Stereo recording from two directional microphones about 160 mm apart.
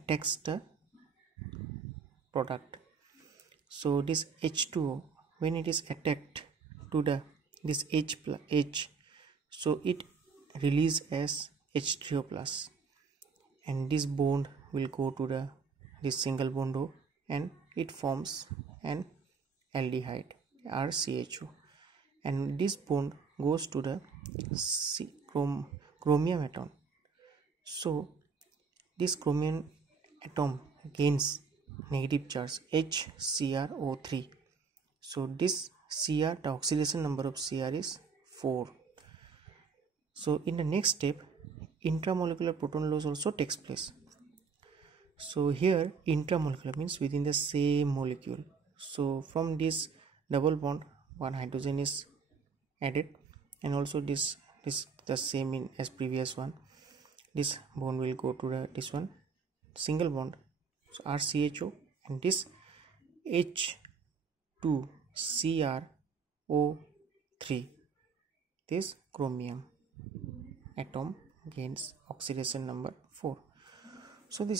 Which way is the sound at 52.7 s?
35° right (ahead or behind).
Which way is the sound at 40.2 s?
30° right (ahead or behind).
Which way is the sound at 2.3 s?
30° right (ahead or behind).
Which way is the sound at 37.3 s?
30° right (ahead or behind).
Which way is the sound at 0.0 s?
30° right (ahead or behind).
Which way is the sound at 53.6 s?
30° right (ahead or behind).